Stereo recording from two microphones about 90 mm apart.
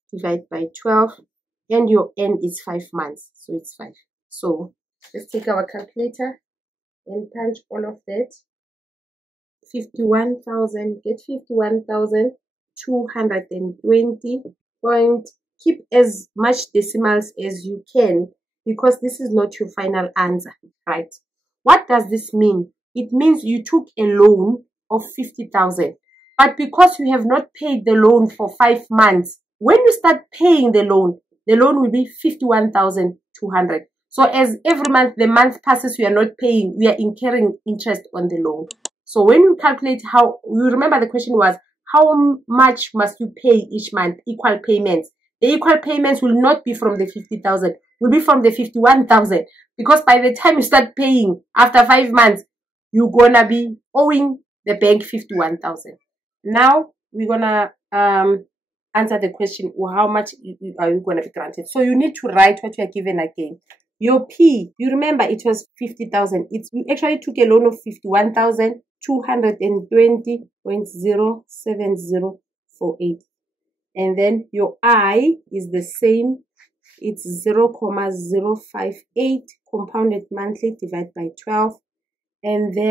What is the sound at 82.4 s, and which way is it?
Speech, 45° right (ahead or behind).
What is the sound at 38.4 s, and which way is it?
Speech, centre (ahead or behind).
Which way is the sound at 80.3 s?
25° right (ahead or behind).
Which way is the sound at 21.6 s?
5° right (ahead or behind).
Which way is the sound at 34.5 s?
Centre (ahead or behind).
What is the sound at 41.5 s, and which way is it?
A woman's voice, 20° right (ahead or behind).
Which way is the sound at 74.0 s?
40° right (ahead or behind).